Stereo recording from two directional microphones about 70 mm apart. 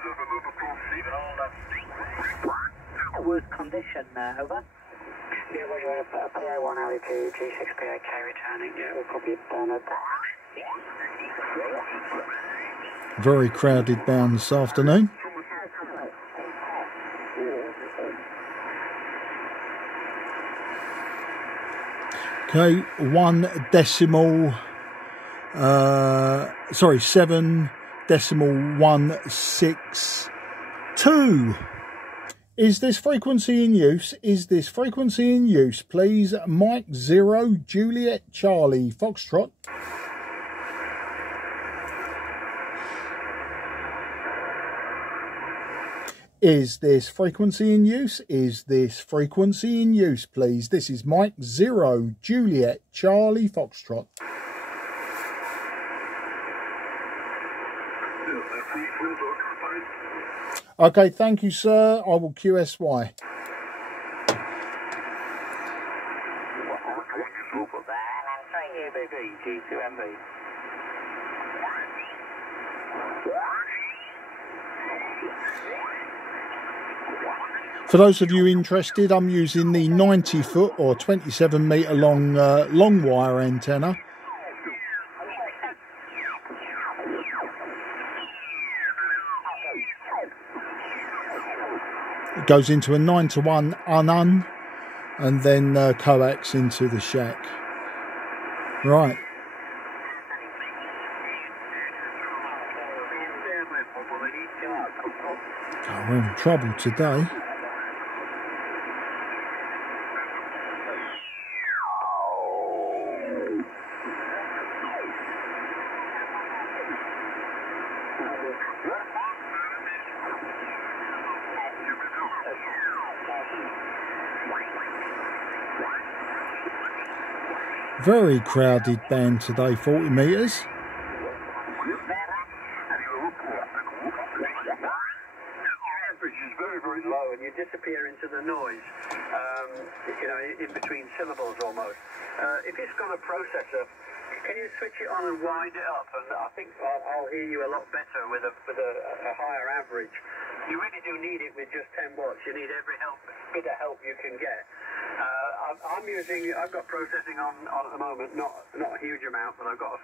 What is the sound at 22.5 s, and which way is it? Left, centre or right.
Speech, centre.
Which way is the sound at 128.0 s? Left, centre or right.
Right.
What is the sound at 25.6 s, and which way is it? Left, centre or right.
Speech, right.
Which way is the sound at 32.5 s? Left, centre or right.
Right.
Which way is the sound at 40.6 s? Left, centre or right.
Centre.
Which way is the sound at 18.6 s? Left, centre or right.
Centre.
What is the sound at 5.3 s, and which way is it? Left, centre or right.
Speech, centre.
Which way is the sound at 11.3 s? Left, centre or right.
Centre.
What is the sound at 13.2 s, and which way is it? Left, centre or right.
Speech, centre.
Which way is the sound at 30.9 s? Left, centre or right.
Right.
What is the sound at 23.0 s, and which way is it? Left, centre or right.
Speech, centre.